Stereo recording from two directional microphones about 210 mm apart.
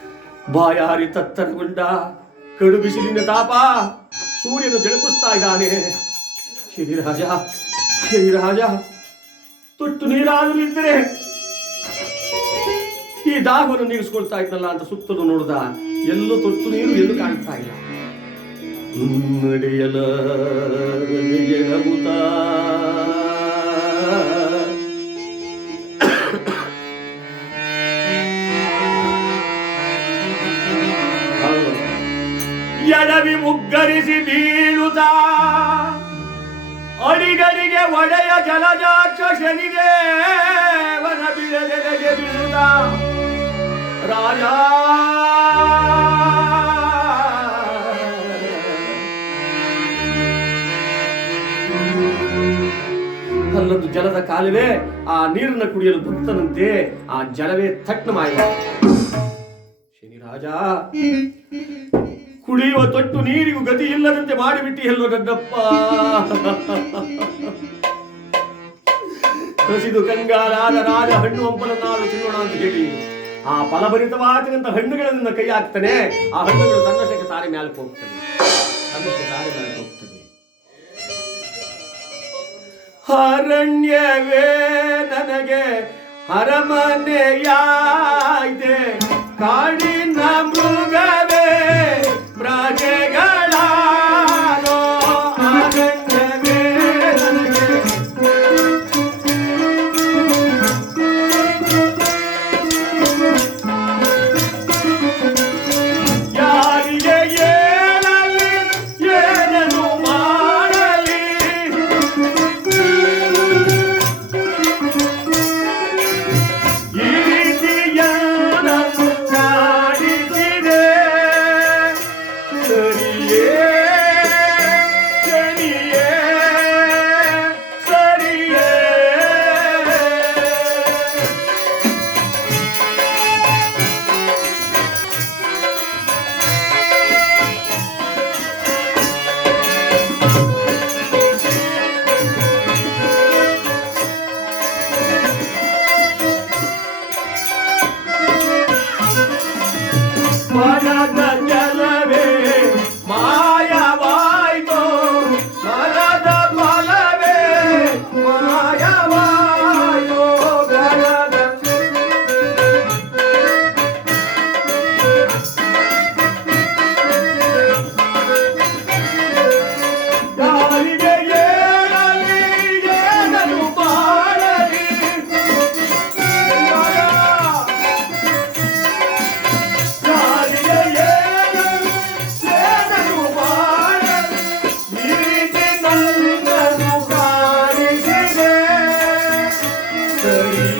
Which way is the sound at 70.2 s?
Centre (ahead or behind).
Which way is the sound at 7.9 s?
15° right (ahead or behind).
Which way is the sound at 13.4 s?
Centre (ahead or behind).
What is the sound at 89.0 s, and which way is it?
Music, centre (ahead or behind).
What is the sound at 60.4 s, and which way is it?
Speech, centre (ahead or behind).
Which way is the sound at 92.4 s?
Centre (ahead or behind).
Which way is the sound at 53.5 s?
Centre (ahead or behind).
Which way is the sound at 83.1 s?
Centre (ahead or behind).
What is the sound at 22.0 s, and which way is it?
Music, centre (ahead or behind).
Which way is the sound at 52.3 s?
50° right (ahead or behind).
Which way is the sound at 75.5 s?
5° left (ahead or behind).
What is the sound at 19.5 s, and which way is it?
Speech, centre (ahead or behind).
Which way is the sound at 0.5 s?
Centre (ahead or behind).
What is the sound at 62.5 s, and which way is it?
Speech, centre (ahead or behind).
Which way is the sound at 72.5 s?
45° right (ahead or behind).